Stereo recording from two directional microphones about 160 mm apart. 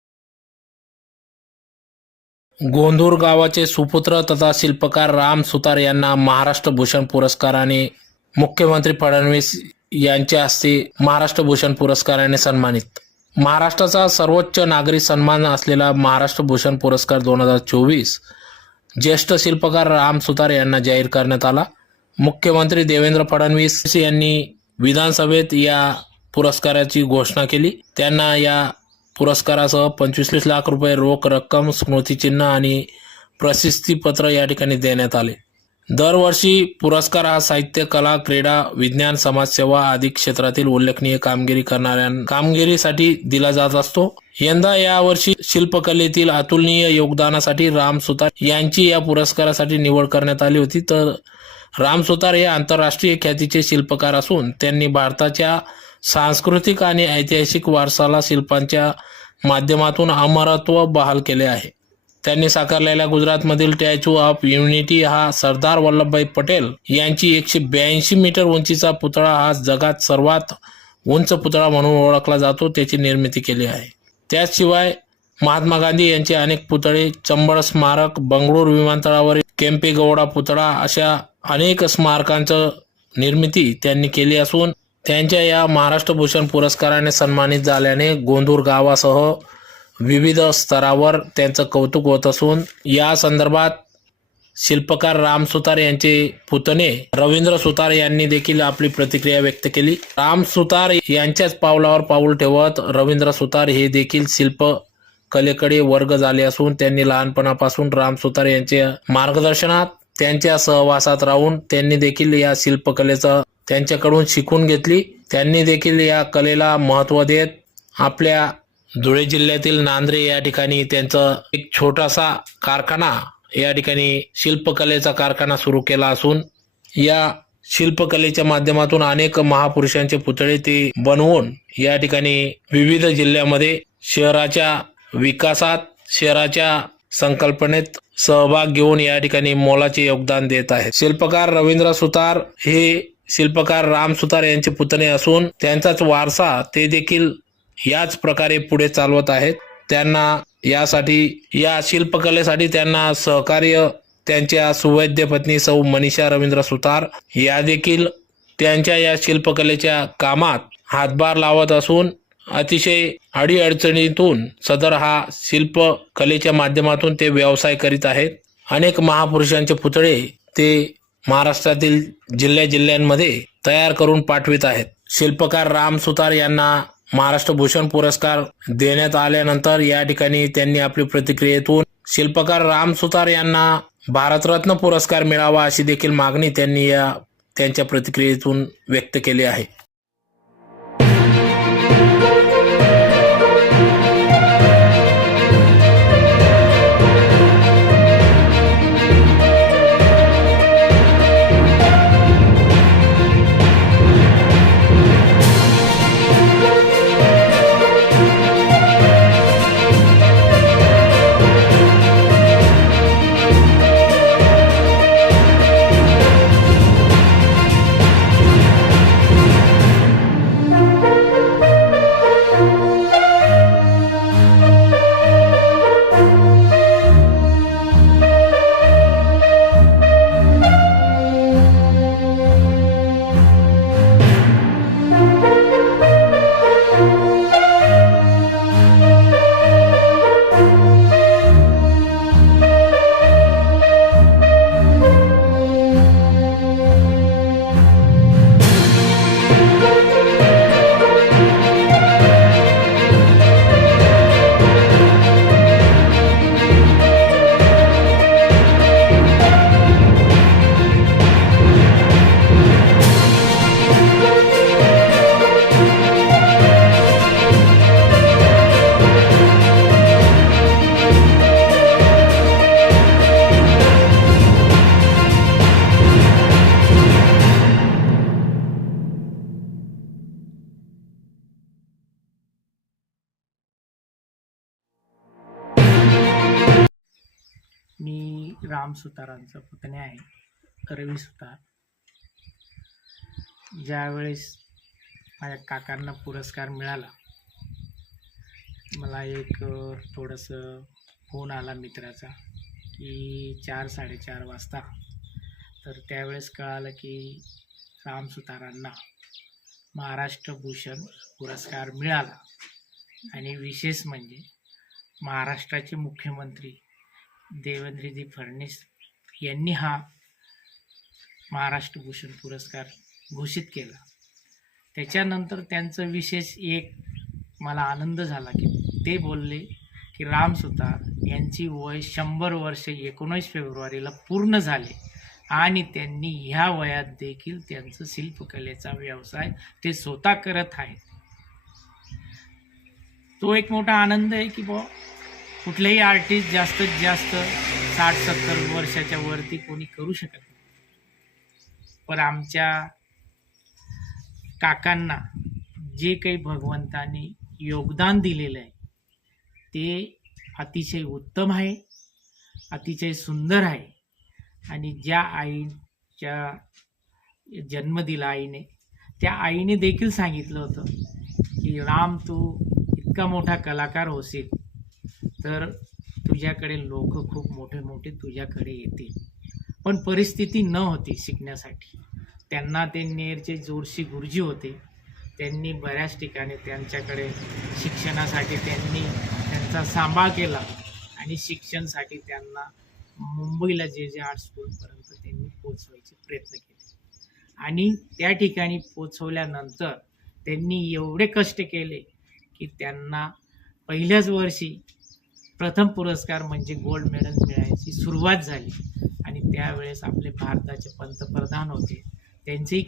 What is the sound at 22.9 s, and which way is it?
Speech, 30° left (ahead or behind).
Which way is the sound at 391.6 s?
10° right (ahead or behind).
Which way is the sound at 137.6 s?
20° left (ahead or behind).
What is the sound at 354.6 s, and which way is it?
Speech, 10° right (ahead or behind).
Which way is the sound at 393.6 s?
5° right (ahead or behind).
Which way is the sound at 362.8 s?
10° right (ahead or behind).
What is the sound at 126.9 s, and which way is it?
Speech, 35° left (ahead or behind).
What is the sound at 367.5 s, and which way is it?
Speech, 5° right (ahead or behind).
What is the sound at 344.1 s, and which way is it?
Speech, 10° right (ahead or behind).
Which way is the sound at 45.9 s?
35° left (ahead or behind).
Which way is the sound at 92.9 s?
35° left (ahead or behind).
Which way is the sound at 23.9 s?
40° left (ahead or behind).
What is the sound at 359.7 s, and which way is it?
Speech, 5° right (ahead or behind).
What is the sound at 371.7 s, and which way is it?
Speech, 10° right (ahead or behind).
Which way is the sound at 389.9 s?
5° right (ahead or behind).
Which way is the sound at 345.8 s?
10° right (ahead or behind).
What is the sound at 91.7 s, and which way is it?
Speech, 25° left (ahead or behind).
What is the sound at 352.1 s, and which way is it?
Speech, 10° right (ahead or behind).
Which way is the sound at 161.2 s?
10° left (ahead or behind).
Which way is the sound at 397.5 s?
5° right (ahead or behind).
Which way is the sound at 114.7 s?
20° left (ahead or behind).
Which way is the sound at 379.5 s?
10° right (ahead or behind).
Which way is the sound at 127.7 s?
20° left (ahead or behind).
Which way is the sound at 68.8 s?
40° left (ahead or behind).